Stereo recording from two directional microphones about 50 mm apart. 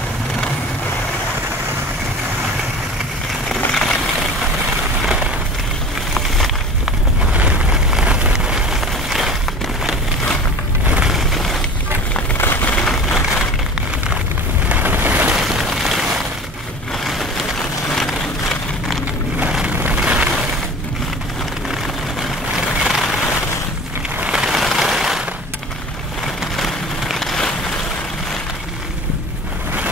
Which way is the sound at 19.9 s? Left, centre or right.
Right.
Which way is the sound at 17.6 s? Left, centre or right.
Centre.